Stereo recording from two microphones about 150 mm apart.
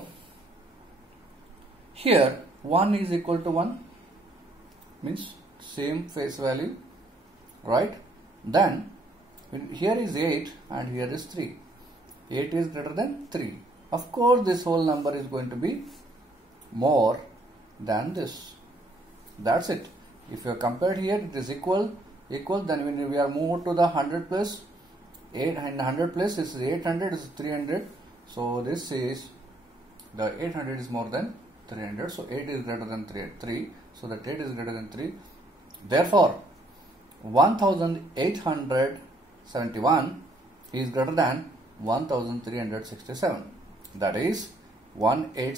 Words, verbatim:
Here one is equal to one, means same face value, right? Then here is eight and here is three. eight is greater than three. Of course this whole number is going to be more than this. That's it. If you compare here, it is equal, equal, then when we are moved to the one hundred place, eight and one hundred place is eight hundred, is three hundred. So this is, the eight hundred is more than three hundred. So eight is greater than three. So that eight is greater than three. Therefore, one thousand eight hundred seventy-one is greater than one thousand three hundred sixty-seven. That is one thousand eight hundred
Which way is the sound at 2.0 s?
40° right (ahead or behind).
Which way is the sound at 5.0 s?
35° right (ahead or behind).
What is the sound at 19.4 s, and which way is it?
Speech, 25° right (ahead or behind).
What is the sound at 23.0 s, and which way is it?
Speech, 30° right (ahead or behind).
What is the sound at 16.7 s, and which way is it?
Speech, 25° right (ahead or behind).